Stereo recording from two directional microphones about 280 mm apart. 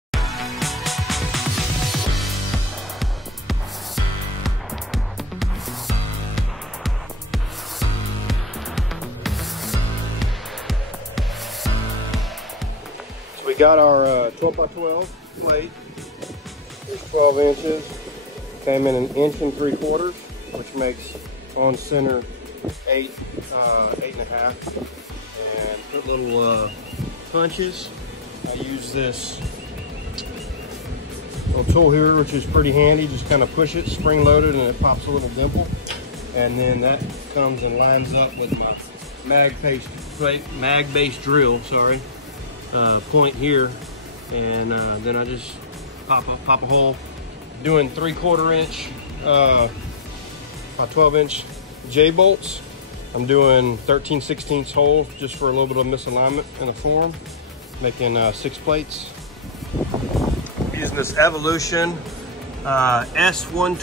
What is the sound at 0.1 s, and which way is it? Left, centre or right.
Music, centre.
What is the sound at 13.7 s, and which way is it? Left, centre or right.
Speech, right.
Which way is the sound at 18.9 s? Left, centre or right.
Centre.